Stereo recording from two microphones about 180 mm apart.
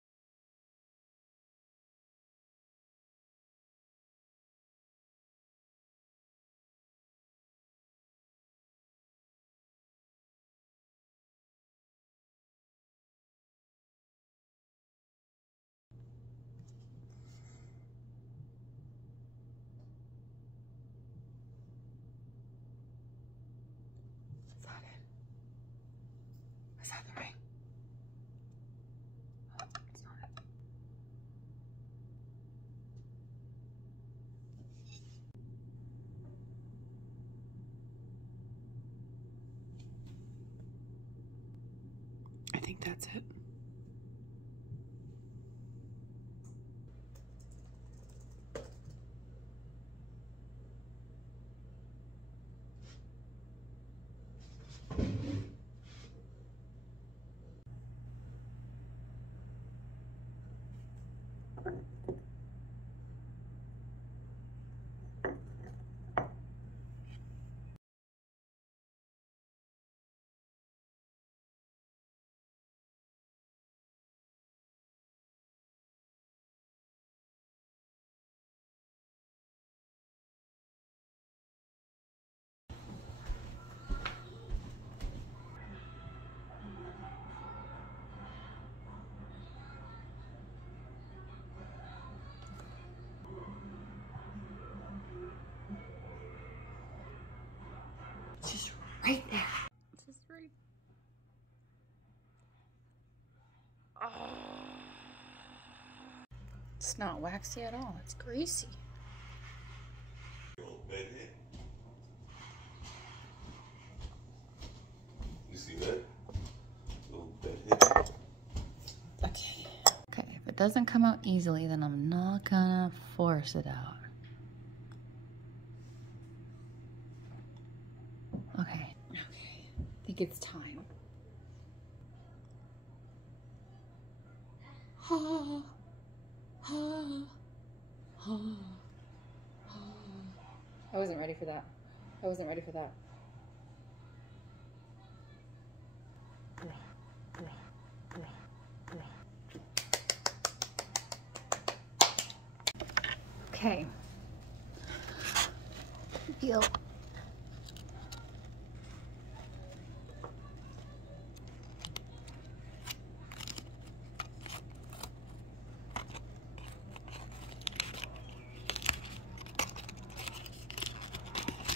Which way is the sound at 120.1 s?
25° right (ahead or behind).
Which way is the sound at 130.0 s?
30° left (ahead or behind).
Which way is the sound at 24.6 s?
15° left (ahead or behind).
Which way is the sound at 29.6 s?
20° right (ahead or behind).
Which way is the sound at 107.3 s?
20° left (ahead or behind).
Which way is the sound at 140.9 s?
25° left (ahead or behind).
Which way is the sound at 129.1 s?
25° left (ahead or behind).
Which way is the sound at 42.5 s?
40° right (ahead or behind).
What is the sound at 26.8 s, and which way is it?
Whispering, 10° left (ahead or behind).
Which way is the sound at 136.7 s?
25° left (ahead or behind).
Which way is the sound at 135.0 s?
20° left (ahead or behind).